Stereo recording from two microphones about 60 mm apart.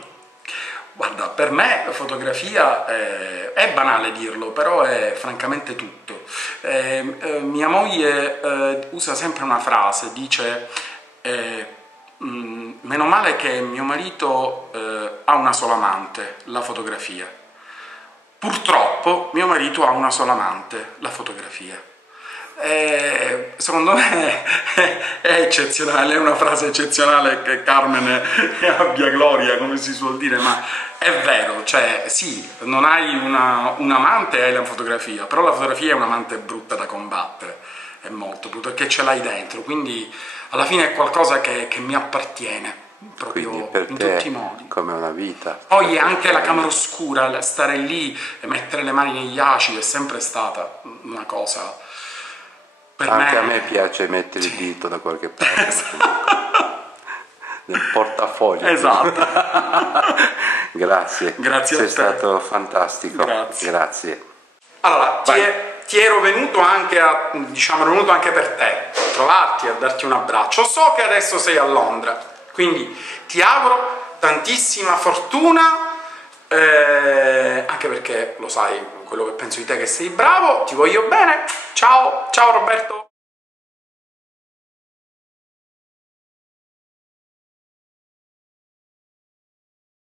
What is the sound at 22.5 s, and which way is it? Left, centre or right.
Burping, centre.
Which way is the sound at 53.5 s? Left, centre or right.
Right.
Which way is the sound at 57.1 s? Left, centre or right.
Right.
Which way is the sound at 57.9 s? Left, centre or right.
Right.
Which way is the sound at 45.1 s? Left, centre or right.
Right.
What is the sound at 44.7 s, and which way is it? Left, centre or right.
Speech, right.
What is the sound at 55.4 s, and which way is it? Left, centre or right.
Speech, centre.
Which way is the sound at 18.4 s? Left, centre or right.
Centre.